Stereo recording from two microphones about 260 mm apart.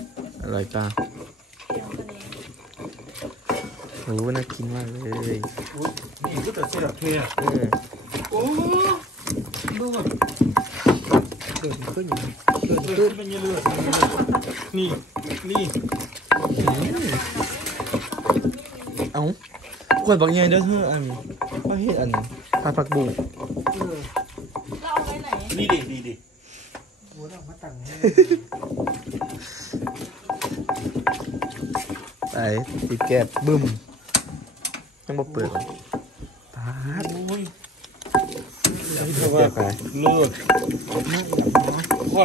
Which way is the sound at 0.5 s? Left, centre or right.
Centre.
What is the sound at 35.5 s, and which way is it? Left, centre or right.
Stir, centre.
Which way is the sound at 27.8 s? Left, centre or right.
Right.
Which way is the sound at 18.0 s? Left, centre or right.
Centre.